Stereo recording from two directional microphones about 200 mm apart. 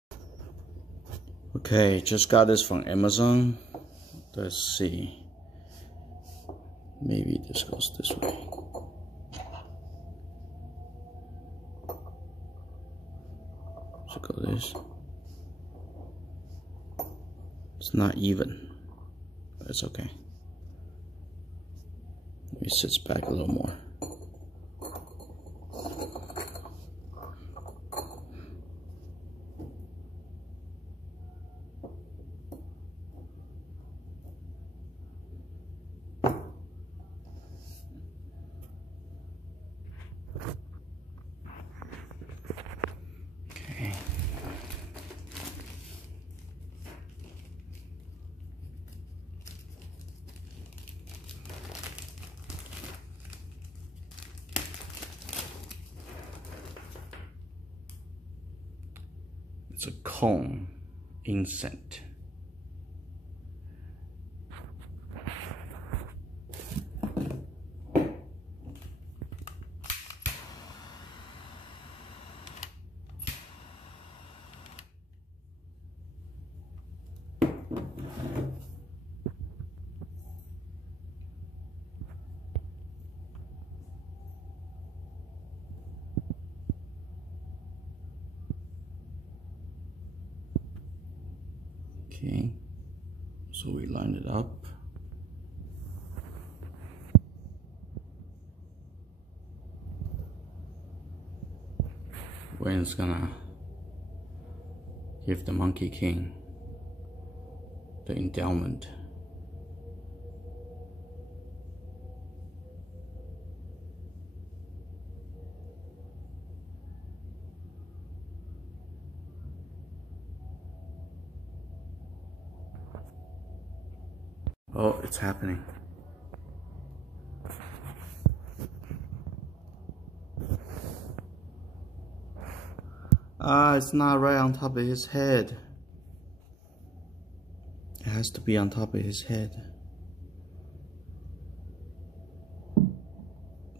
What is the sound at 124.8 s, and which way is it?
Speech, centre (ahead or behind).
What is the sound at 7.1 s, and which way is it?
Speech, 30° left (ahead or behind).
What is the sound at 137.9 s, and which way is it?
Speech, 20° left (ahead or behind).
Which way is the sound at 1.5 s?
25° left (ahead or behind).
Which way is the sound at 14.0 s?
30° left (ahead or behind).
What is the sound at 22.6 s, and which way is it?
Speech, 30° left (ahead or behind).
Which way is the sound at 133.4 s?
20° left (ahead or behind).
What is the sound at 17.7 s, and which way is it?
Speech, 20° left (ahead or behind).